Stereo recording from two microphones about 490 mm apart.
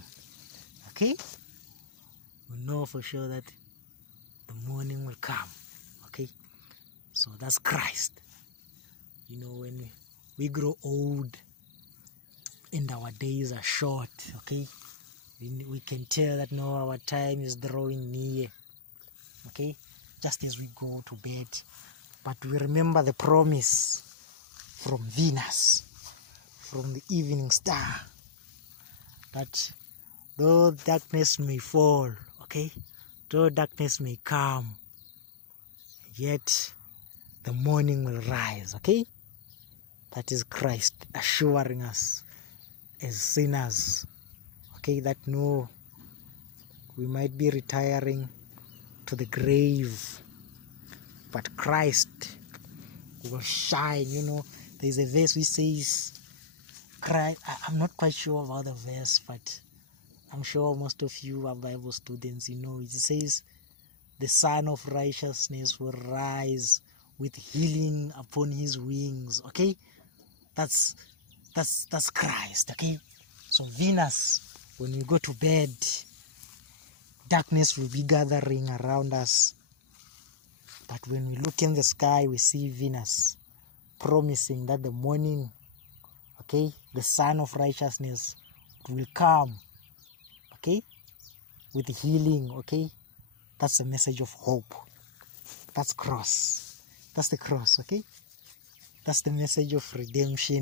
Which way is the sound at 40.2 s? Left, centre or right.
Right.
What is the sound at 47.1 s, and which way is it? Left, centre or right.
Speech, right.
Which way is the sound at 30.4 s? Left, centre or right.
Right.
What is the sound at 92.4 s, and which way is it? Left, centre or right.
Speech, right.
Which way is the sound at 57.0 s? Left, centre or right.
Right.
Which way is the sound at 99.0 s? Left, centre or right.
Right.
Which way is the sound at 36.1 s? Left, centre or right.
Right.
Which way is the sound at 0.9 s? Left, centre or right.
Right.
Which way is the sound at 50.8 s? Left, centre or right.
Right.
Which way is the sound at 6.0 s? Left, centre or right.
Right.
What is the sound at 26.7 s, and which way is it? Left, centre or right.
Speech, right.